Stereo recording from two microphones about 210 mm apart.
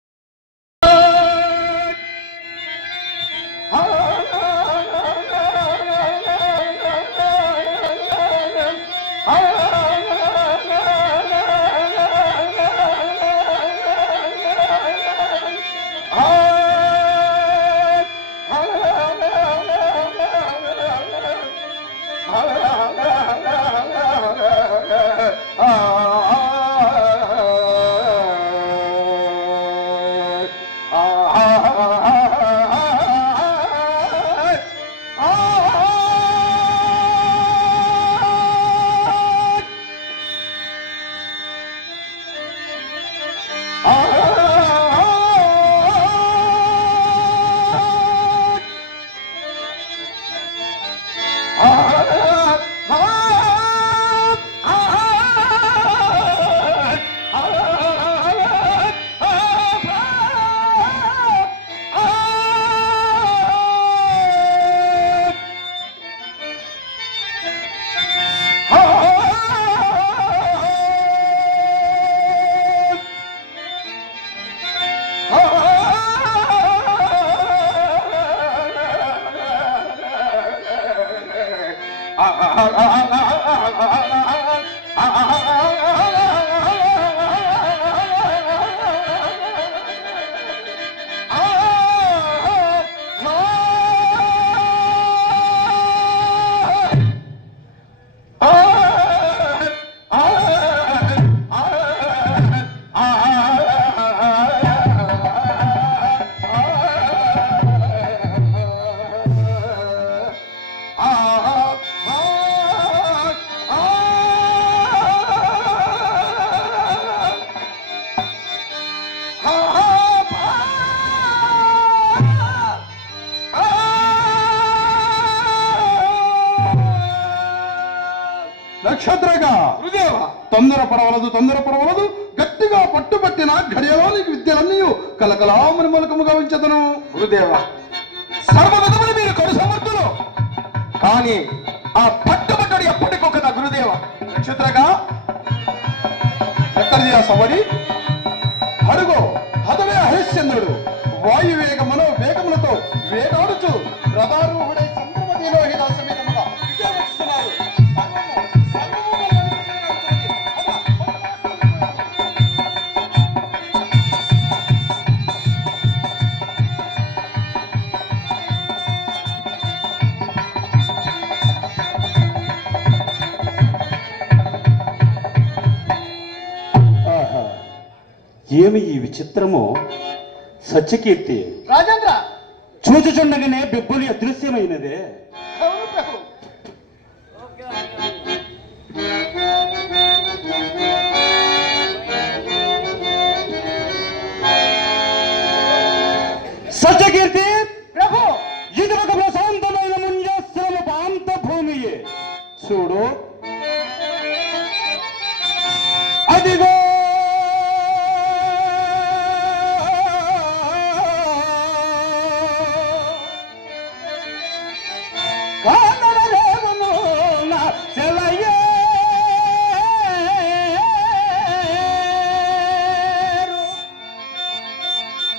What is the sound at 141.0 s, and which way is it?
Speech, 55° left (ahead or behind).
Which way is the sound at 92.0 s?
50° left (ahead or behind).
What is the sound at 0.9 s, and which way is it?
Music, 45° left (ahead or behind).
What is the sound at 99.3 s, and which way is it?
Music, 45° left (ahead or behind).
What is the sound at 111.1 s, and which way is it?
Music, 45° left (ahead or behind).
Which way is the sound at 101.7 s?
55° left (ahead or behind).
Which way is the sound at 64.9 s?
50° left (ahead or behind).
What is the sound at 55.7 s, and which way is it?
Music, 40° left (ahead or behind).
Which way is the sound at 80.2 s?
50° left (ahead or behind).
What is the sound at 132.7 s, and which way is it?
Speech, 55° left (ahead or behind).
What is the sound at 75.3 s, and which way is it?
Music, 60° left (ahead or behind).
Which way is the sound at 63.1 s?
45° left (ahead or behind).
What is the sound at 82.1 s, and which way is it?
Music, 60° left (ahead or behind).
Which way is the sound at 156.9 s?
50° left (ahead or behind).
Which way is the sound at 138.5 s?
55° left (ahead or behind).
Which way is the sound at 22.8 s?
45° left (ahead or behind).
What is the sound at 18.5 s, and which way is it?
Music, 50° left (ahead or behind).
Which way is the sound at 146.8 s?
55° left (ahead or behind).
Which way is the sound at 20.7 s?
50° left (ahead or behind).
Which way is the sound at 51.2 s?
45° left (ahead or behind).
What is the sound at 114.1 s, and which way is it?
Music, 55° left (ahead or behind).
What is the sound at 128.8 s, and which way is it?
Music, 55° left (ahead or behind).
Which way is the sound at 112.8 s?
20° left (ahead or behind).